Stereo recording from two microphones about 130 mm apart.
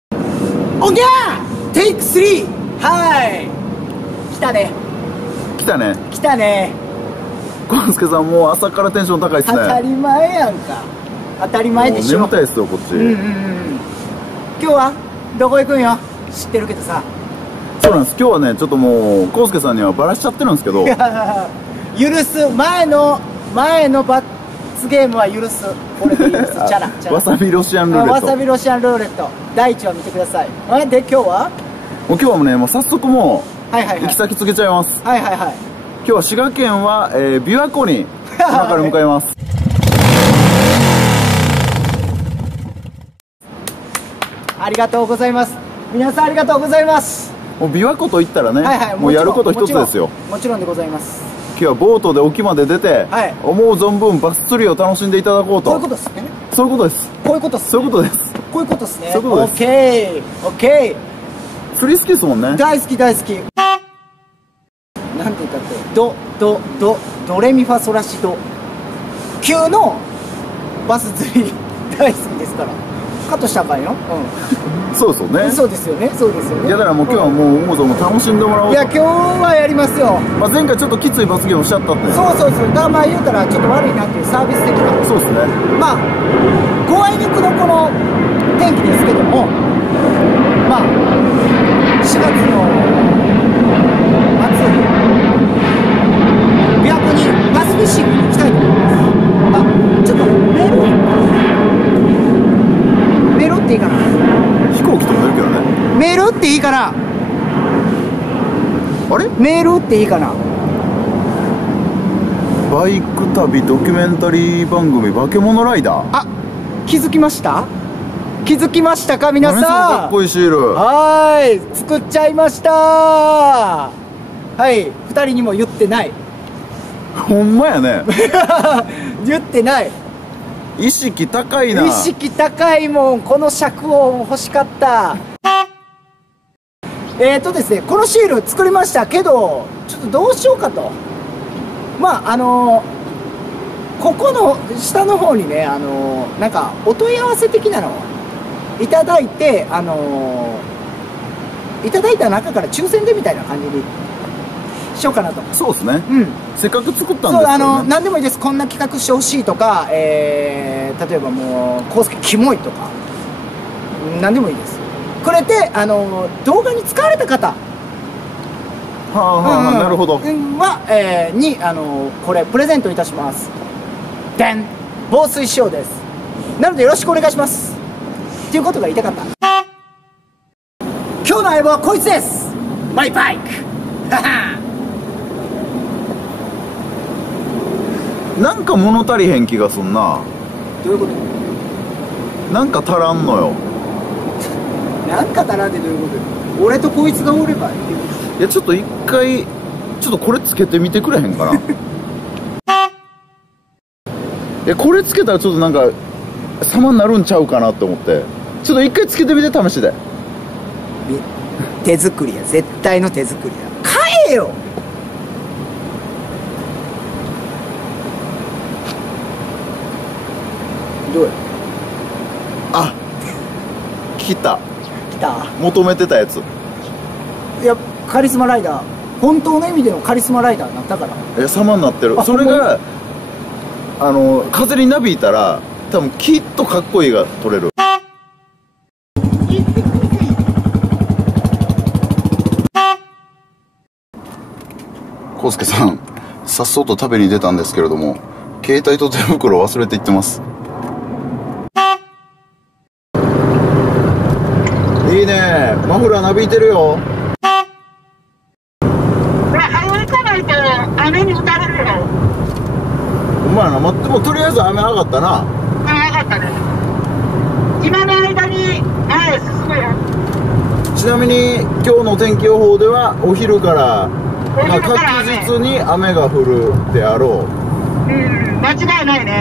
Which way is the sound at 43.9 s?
Centre (ahead or behind).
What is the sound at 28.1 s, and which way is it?
Speech, centre (ahead or behind).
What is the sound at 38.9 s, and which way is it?
Speech, 20° left (ahead or behind).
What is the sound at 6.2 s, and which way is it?
Speech, centre (ahead or behind).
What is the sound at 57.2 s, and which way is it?
Speech, centre (ahead or behind).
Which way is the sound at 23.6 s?
Centre (ahead or behind).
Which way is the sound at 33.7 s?
Centre (ahead or behind).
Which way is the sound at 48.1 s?
25° left (ahead or behind).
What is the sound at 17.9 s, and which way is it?
Speech, 20° left (ahead or behind).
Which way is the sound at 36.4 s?
25° left (ahead or behind).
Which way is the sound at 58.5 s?
Centre (ahead or behind).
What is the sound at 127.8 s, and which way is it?
Speech, 20° left (ahead or behind).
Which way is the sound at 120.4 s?
20° left (ahead or behind).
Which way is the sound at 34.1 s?
10° right (ahead or behind).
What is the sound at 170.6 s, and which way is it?
Speech, centre (ahead or behind).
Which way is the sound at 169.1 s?
20° left (ahead or behind).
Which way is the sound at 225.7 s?
5° right (ahead or behind).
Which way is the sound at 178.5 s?
Centre (ahead or behind).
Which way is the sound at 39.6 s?
Centre (ahead or behind).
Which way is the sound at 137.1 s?
Centre (ahead or behind).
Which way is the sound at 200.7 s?
10° right (ahead or behind).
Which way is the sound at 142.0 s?
Centre (ahead or behind).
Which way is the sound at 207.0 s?
10° right (ahead or behind).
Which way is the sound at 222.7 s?
5° right (ahead or behind).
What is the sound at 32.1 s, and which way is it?
Speech, 25° left (ahead or behind).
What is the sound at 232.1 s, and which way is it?
Speech, 10° right (ahead or behind).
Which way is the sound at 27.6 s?
10° right (ahead or behind).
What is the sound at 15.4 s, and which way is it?
Speech, centre (ahead or behind).